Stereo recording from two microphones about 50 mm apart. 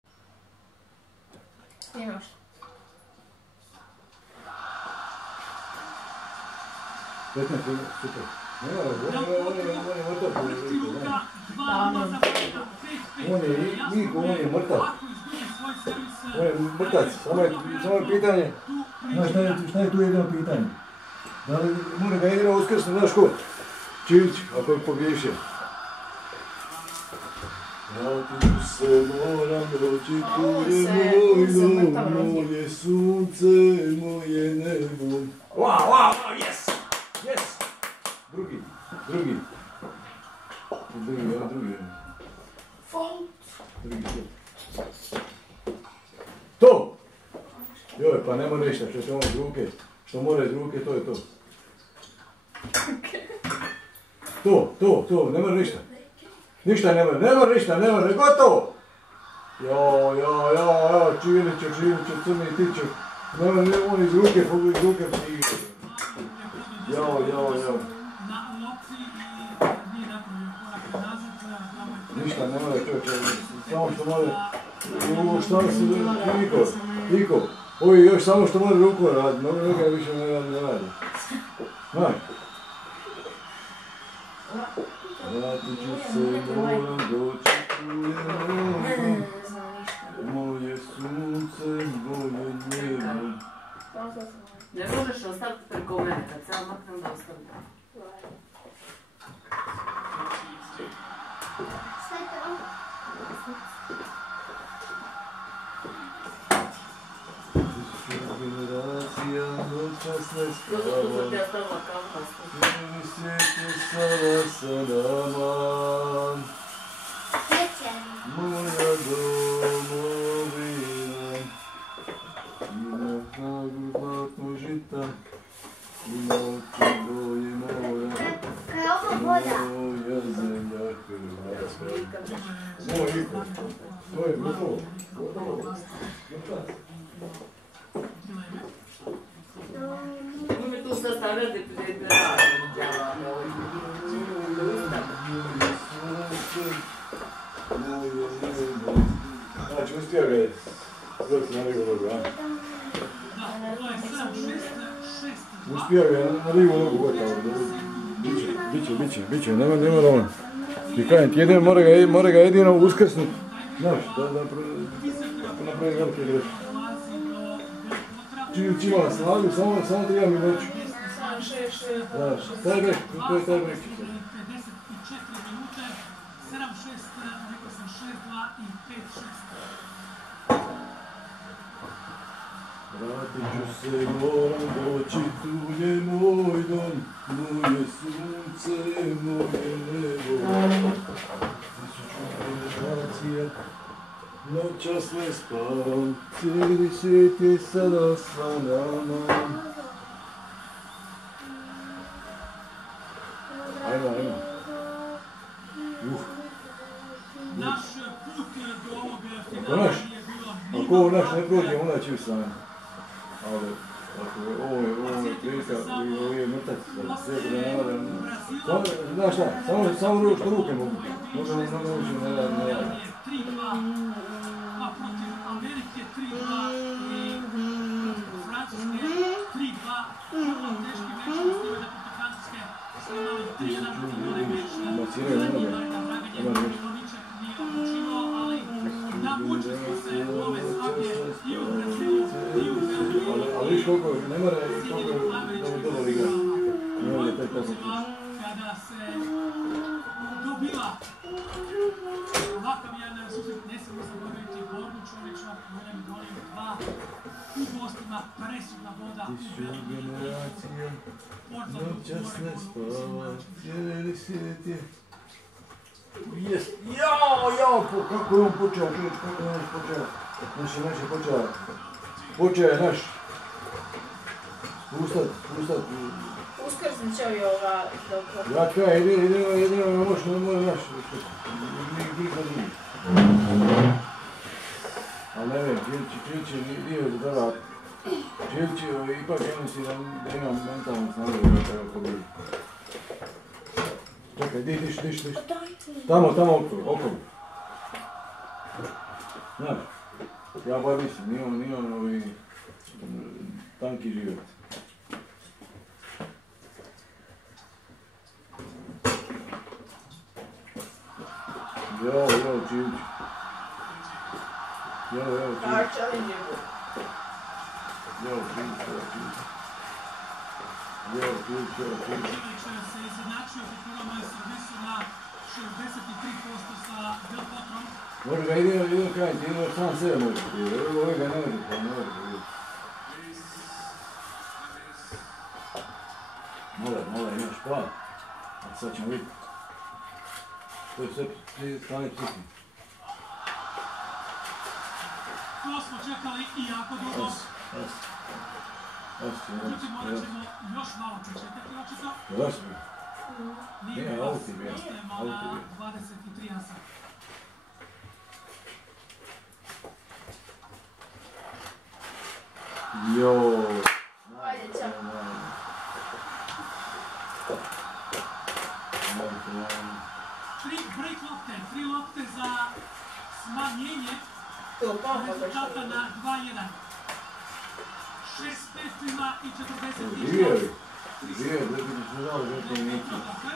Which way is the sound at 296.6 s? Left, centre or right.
Centre.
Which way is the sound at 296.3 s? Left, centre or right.
Centre.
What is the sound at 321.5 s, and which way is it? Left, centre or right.
Speech, centre.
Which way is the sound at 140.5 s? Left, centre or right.
Left.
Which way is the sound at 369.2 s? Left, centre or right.
Centre.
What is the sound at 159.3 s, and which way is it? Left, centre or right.
Speech, right.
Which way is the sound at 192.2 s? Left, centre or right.
Centre.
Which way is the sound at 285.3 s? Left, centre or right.
Centre.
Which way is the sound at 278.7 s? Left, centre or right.
Centre.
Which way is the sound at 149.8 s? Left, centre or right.
Centre.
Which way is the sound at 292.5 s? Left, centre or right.
Centre.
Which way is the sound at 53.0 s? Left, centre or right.
Left.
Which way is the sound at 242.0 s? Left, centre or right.
Centre.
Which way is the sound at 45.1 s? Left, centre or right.
Centre.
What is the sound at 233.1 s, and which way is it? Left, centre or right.
Music, centre.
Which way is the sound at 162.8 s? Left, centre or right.
Right.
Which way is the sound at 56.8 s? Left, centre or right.
Centre.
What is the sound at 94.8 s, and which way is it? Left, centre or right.
Speech, left.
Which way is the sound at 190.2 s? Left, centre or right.
Centre.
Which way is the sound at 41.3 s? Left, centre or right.
Centre.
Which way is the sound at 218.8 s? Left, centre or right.
Right.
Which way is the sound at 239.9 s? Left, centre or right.
Centre.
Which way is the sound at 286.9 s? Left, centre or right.
Centre.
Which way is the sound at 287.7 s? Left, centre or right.
Centre.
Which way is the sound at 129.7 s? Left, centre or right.
Centre.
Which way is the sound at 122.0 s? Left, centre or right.
Centre.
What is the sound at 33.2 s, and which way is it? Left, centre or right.
Mantra, centre.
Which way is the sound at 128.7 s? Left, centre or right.
Left.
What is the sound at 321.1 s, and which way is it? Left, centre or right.
A man's voice, centre.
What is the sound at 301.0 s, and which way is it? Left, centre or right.
Speech, centre.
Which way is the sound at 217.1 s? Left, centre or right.
Centre.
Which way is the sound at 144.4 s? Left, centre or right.
Centre.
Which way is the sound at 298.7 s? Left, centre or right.
Centre.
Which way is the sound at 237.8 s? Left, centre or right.
Centre.